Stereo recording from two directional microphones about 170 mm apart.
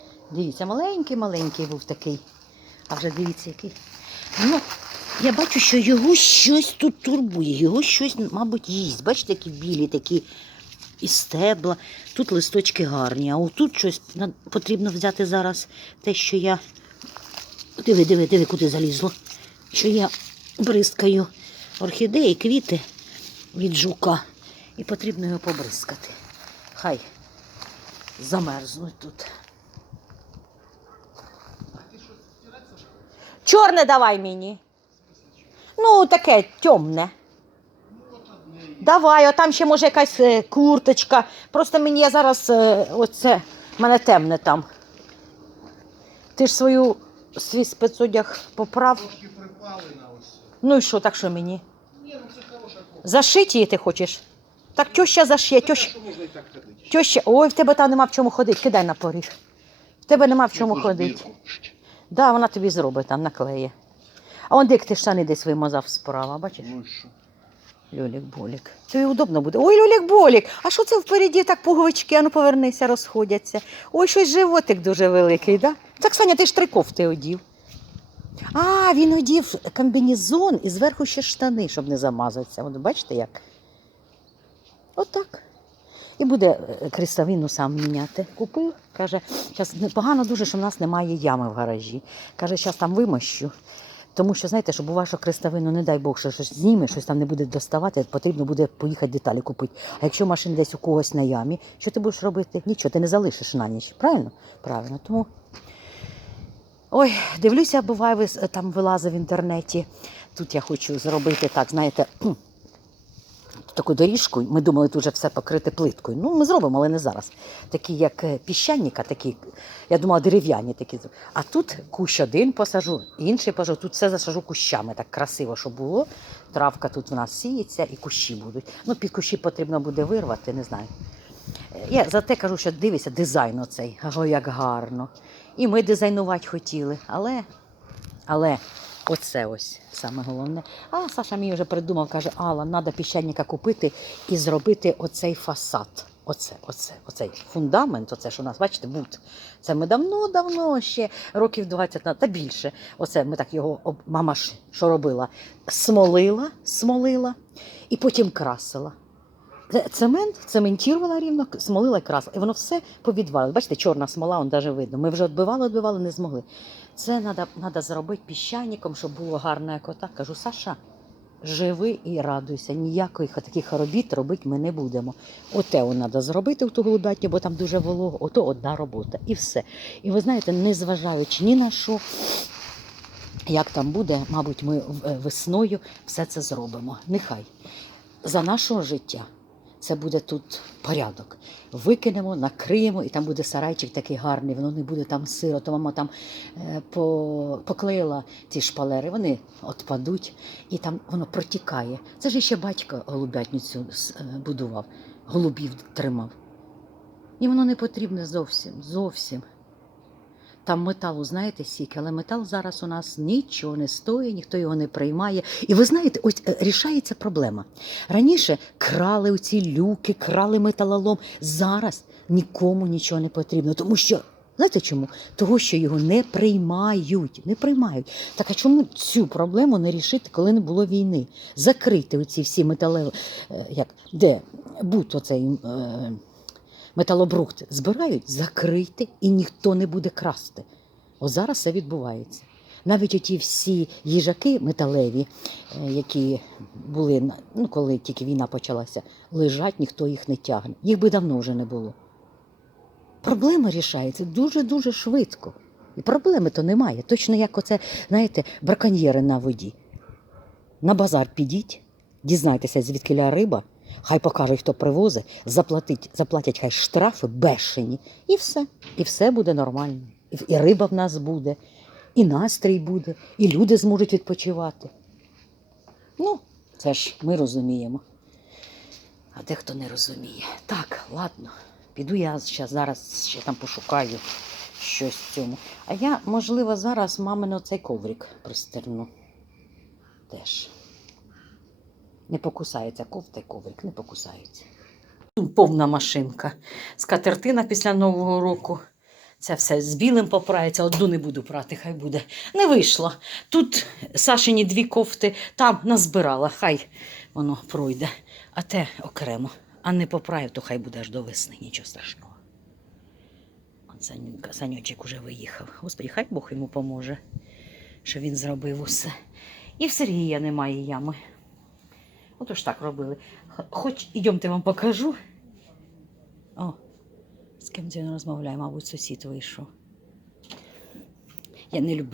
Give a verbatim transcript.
Дивіться, маленький-маленький був такий. А вже дивіться, який. Ну, я бачу, що його щось тут турбує. Його щось, мабуть, їсть. Бачите, які білі, такі і стебла. Тут листочки гарні. А отут щось потрібно взяти зараз те, що я... Диви, диви, диви, куди залізло. Що я бризкаю орхідеї, квіти від жука. І потрібно його побризкати. Хай замерзнуть тут. Чорне давай мені. Ну, таке темне. Давай, а там ще може якась курточка. Просто мені я зараз, оце, в мене темне там. Ти ж свою, свій спецодяг поправ. Трошки припали на ось. Ну і що, так що мені? Ні, ну це хороша кофта. Зашить її ти хочеш? Так тьоща зашиє. Тьоща... Тьоща... Ой, в тебе там нема в чому ходити, кидай на поріг. В тебе нема в чому ходити. Да, вона тобі зробить, там наклеє. А он дик ти штани десь вимазав справа, бачиш? Ну що? Люлік-болік. Тобі удобно буде. Ой, Люлік-болік, а що це впереді так пуговички, а ну повернися, розходяться. Ой, щось животик дуже великий, да? Так, Саня, ти ж три кофти одів. А, він одів комбінезон і зверху ще штани, щоб не замазатися. От бачите як? Отак. І буде крестовину сам міняти. Купив, каже, зараз погано дуже, що в нас немає ями в гаражі. Каже, зараз там вимощу. Тому що, знаєте, щоб у вашу крестовину, не дай Бог, що щось зніме, щось там не буде доставати, потрібно буде поїхати деталі купити. А якщо машина десь у когось на ямі, що ти будеш робити? Нічого, ти не залишиш на ніч. Правильно? Правильно. Тому, ой, дивлюся, буває, там вилазить в інтернеті. Тут я хочу зробити так, знаєте, таку доріжку. Ми думали, тут вже все покрити плиткою. Ну, ми зробимо, але не зараз. Такі, як піщаніка, такі, я думала, дерев'яні такі. А тут кущ один посажу, інший посажу. Тут все засажу кущами, так красиво, щоб було. Травка тут у нас сіється і кущі будуть. Ну, під кущі потрібно буде вирвати, не знаю. Я за те кажу, що дивися, дизайн оцей, о, як гарно. І ми дизайнувати хотіли, але, але... Оце ось саме головне. А Саша мені вже придумав, каже, Алла, треба піщаніка купити і зробити оцей фасад. Оце, оце, оцей фундамент, оце, що у нас, бачите, вуд. Це ми давно-давно, ще років двадцять, та більше. Оце ми так його, мама ж, що робила? Смолила, смолила і потім красила. Цемент, цементувала рівно, смолила і красила. І воно все повідвалило. Бачите, чорна смола, он навіть видно. Ми вже відбивали, відбивали, не змогли. Це треба, треба зробити піщаником, щоб було гарно, як отак. Кажу, Саша, живи і радуйся. Ніяких таких робіт робити ми не будемо. Оте треба зробити в ту голубятню, бо там дуже волого. Ото одна робота. І все. І ви знаєте, не зважаючи ні на що, Як там буде, мабуть, ми весною все це зробимо. Нехай. За нашого життя це буде тут порядок. Викинемо, накриємо, і там буде сарайчик такий гарний, воно не буде там сиро, то мама там е, по, поклеїла ті шпалери, вони відпадуть, і там воно протікає. Це ж ще батько голубятницю будував, голубів тримав. І воно не потрібне зовсім, зовсім. Там металу, знаєте, скільки, але метал зараз у нас нічого не стоїть, ніхто його не приймає. І ви знаєте, ось рішається проблема. Раніше крали оці люки, крали металолом. Зараз нікому нічого не потрібно, тому що, знаєте чому? Того, що його не приймають, не приймають. Так а чому цю проблему не рішити, коли не було війни? Закрити оці всі металеві, як, де будь оцей... Е, металобрухт збирають, закрити, і ніхто не буде красти. Ось зараз це відбувається. Навіть оті всі їжаки металеві, які були, ну, коли тільки війна почалася, лежать, ніхто їх не тягне. Їх би давно вже не було. Проблема рішається дуже-дуже швидко. І проблеми-то немає. Точно як оце, знаєте, браконьєри на воді. На базар підіть, дізнайтеся, звідкиля риба, хай покаже, хто привозить, заплатить, заплатять хай штрафи бешені, і все. І все буде нормально. І, і риба в нас буде, і настрій буде, і люди зможуть відпочивати. Ну, це ж ми розуміємо. А дехто не розуміє. Так, ладно, піду я ще зараз ще там пошукаю щось в цьому. А я, можливо, зараз мамино цей коврик пристерну. Теж. Не покусається кофта й коврик, не покусається. Повна машинка. Скатертина після Нового року. Це все з білим поправиться. Одну не буду прати, хай буде. Не вийшло. Тут Сашині дві кофти, там назбирала, хай воно пройде. А те окремо. А не поправив, то хай буде аж до весни, нічого страшного. Санюка, Санючик уже виїхав. Господи, хай Бог йому поможе, що він зробив усе. І в Сергія немає ями. Отож так робили. Хоч, ідемте, вам покажу. О, з ким він розмовляє, мабуть, сусід вийшов. Я не люблю.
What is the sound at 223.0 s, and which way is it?
Speech, 30° left (ahead or behind).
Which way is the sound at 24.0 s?
45° left (ahead or behind).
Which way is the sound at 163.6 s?
50° left (ahead or behind).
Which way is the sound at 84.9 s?
20° left (ahead or behind).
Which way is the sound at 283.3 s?
25° left (ahead or behind).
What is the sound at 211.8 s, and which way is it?
Speech, 20° left (ahead or behind).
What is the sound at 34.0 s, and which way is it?
Speech, 25° left (ahead or behind).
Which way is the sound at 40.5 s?
5° left (ahead or behind).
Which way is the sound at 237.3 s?
25° left (ahead or behind).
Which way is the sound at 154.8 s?
30° left (ahead or behind).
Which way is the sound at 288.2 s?
20° left (ahead or behind).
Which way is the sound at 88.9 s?
35° left (ahead or behind).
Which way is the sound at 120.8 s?
30° left (ahead or behind).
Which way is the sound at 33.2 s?
25° left (ahead or behind).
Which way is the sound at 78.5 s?
30° left (ahead or behind).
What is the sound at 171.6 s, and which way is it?
Speech, 25° left (ahead or behind).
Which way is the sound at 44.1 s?
10° left (ahead or behind).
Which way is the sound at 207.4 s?
20° left (ahead or behind).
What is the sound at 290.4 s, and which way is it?
Speech, 55° left (ahead or behind).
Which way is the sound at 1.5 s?
25° left (ahead or behind).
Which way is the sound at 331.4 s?
15° left (ahead or behind).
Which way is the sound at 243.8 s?
25° left (ahead or behind).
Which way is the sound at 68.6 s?
35° left (ahead or behind).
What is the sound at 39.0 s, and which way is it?
A woman's voice, centre (ahead or behind).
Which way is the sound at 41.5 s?
15° left (ahead or behind).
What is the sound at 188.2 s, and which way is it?
Speech, 20° left (ahead or behind).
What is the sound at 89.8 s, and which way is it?
Speech, 20° left (ahead or behind).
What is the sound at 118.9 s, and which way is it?
Speech, 30° left (ahead or behind).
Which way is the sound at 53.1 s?
30° left (ahead or behind).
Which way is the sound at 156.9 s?
30° left (ahead or behind).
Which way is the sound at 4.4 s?
5° right (ahead or behind).